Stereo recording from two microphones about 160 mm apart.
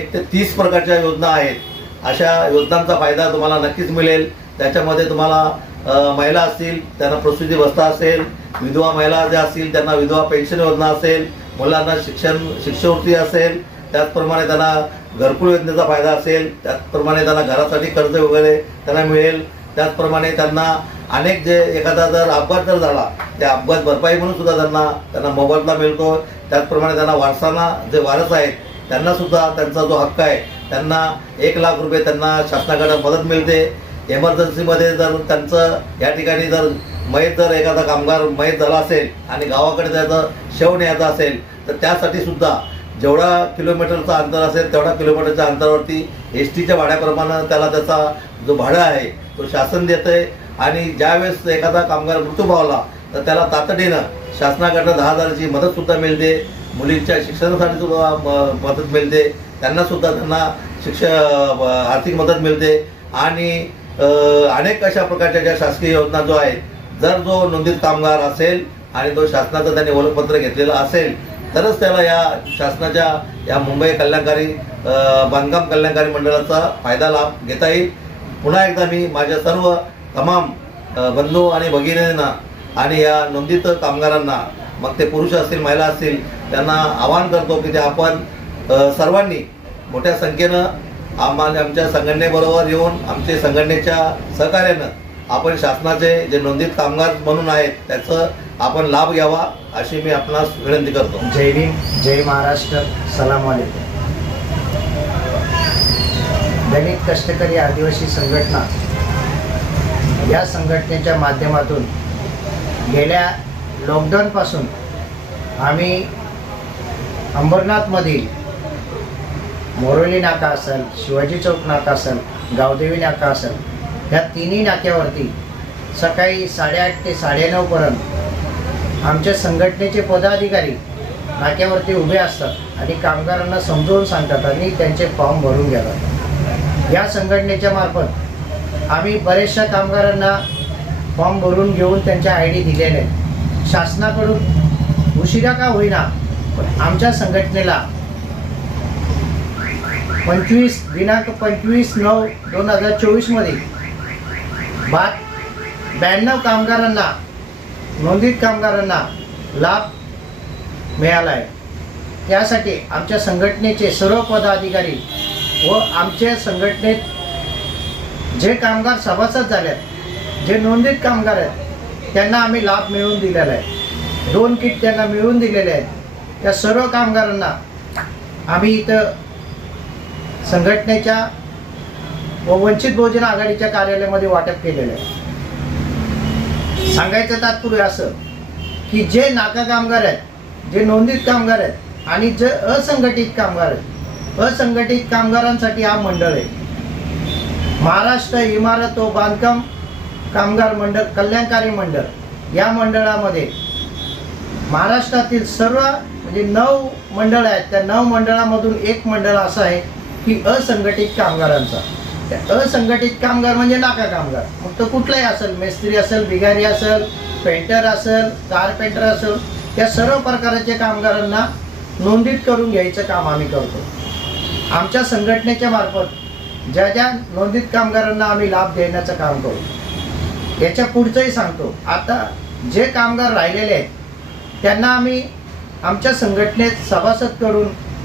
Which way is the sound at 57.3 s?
15° left (ahead or behind).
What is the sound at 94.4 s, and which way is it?
A man's voice, 15° left (ahead or behind).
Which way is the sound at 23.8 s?
15° left (ahead or behind).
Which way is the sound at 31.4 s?
20° left (ahead or behind).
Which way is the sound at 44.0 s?
15° left (ahead or behind).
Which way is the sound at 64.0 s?
15° left (ahead or behind).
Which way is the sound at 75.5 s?
15° left (ahead or behind).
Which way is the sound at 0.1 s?
15° left (ahead or behind).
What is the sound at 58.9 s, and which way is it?
Speech, 15° left (ahead or behind).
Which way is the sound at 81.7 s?
15° left (ahead or behind).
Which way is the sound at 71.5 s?
15° left (ahead or behind).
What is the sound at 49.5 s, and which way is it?
Speech, 20° left (ahead or behind).